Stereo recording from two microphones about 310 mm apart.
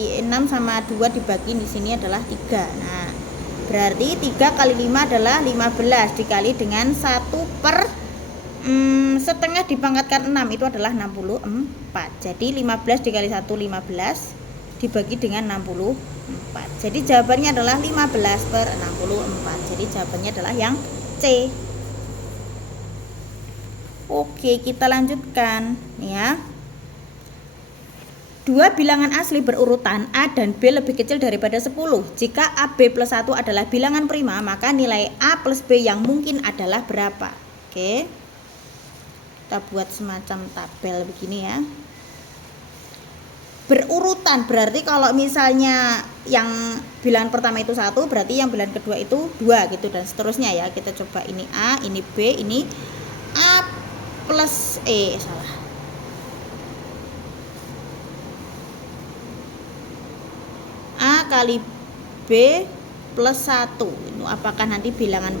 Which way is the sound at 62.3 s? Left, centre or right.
Centre.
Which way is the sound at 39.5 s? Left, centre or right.
Centre.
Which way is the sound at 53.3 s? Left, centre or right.
Centre.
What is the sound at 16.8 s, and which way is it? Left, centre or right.
A woman's voice, centre.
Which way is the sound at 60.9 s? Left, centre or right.
Centre.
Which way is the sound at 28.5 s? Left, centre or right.
Centre.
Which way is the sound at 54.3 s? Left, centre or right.
Centre.